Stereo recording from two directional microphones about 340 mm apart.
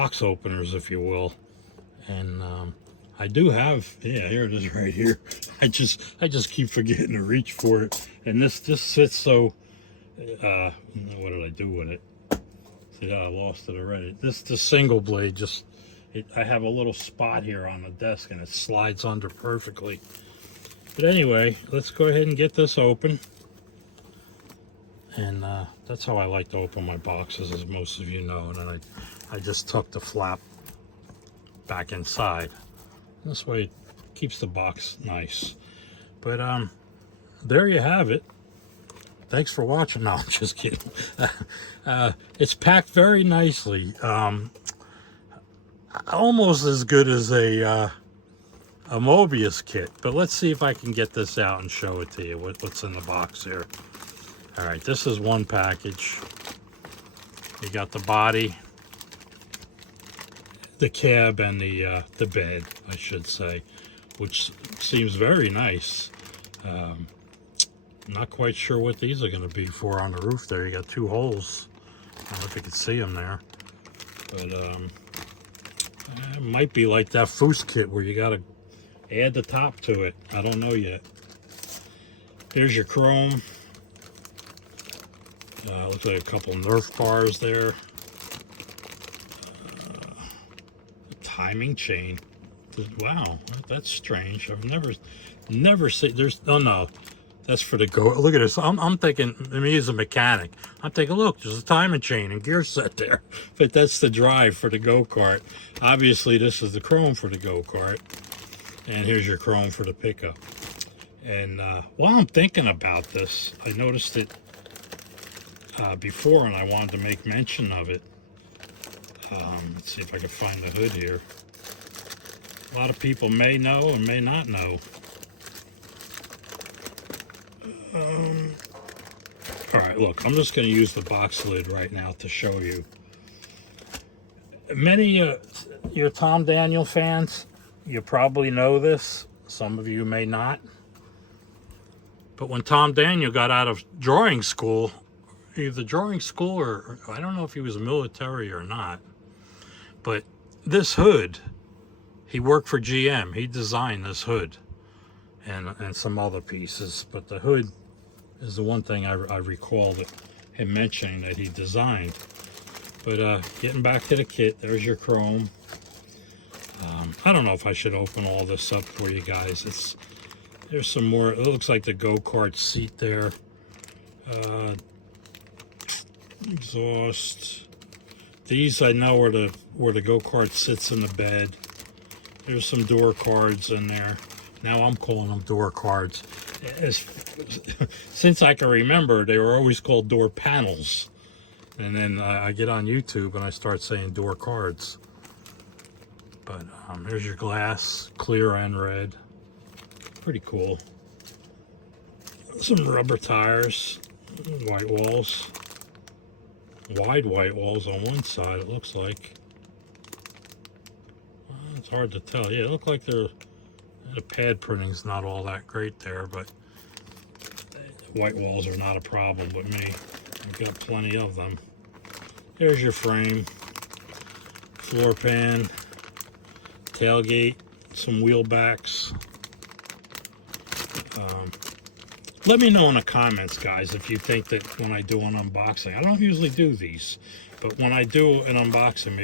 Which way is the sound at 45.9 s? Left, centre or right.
Centre.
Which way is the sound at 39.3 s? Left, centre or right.
Centre.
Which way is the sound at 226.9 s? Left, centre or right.
Centre.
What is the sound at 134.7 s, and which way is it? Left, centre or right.
Speech, centre.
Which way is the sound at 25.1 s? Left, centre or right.
Centre.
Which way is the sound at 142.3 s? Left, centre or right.
Centre.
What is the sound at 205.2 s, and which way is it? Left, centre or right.
Speech, centre.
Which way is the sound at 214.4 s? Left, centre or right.
Centre.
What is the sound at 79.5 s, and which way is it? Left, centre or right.
Speech, left.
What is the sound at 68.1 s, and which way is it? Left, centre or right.
Speech, centre.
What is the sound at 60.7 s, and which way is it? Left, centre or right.
Speech, centre.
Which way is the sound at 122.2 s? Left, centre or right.
Centre.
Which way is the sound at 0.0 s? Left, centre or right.
Centre.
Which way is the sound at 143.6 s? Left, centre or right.
Centre.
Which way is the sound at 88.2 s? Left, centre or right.
Centre.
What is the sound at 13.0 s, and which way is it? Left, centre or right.
Speech, left.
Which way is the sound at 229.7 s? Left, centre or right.
Centre.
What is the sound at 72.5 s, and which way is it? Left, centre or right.
Speech, centre.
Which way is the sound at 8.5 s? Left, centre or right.
Left.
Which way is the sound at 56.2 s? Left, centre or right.
Centre.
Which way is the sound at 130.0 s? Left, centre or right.
Left.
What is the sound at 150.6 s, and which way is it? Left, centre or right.
Speech, centre.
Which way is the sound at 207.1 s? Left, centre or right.
Centre.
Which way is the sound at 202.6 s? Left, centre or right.
Centre.